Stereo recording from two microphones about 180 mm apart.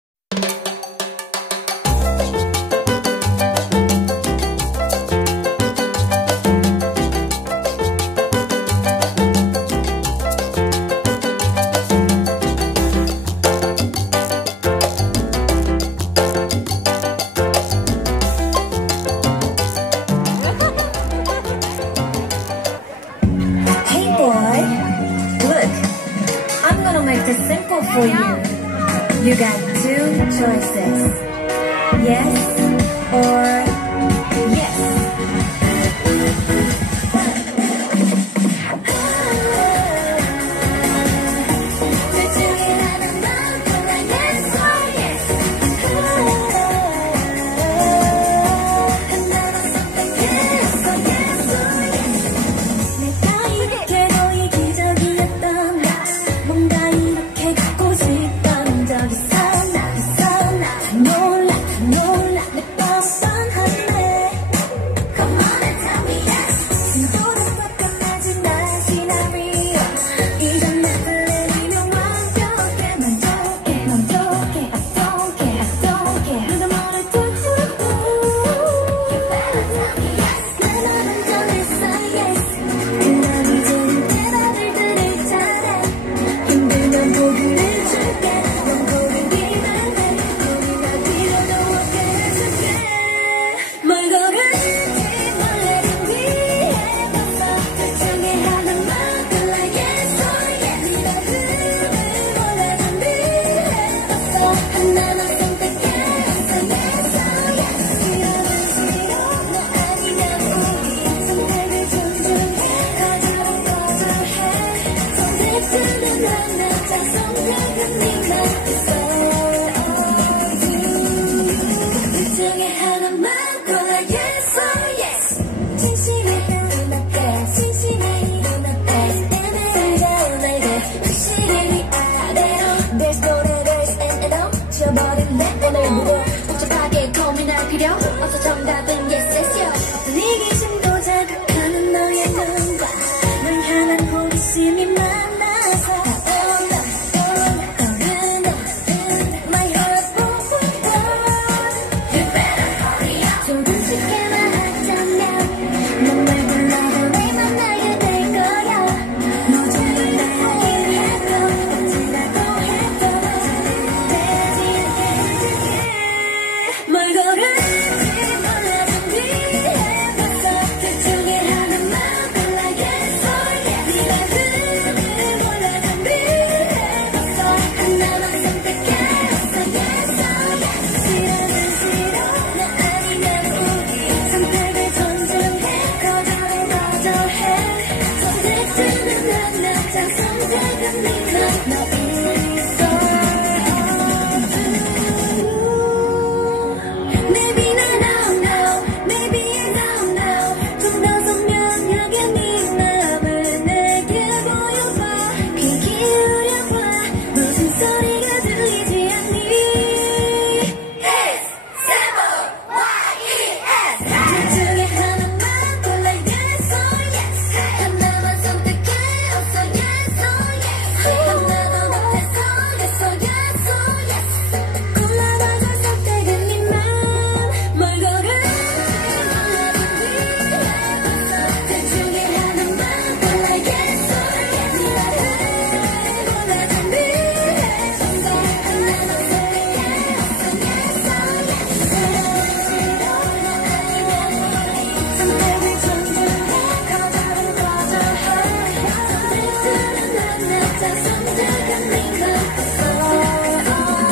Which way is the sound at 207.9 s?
45° left (ahead or behind).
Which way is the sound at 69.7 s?
50° left (ahead or behind).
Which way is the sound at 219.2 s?
45° left (ahead or behind).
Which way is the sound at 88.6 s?
50° left (ahead or behind).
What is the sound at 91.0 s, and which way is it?
Music, 50° left (ahead or behind).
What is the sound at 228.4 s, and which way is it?
Music, 50° left (ahead or behind).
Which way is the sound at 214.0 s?
45° left (ahead or behind).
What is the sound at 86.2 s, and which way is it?
Music, 50° left (ahead or behind).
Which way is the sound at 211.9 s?
45° left (ahead or behind).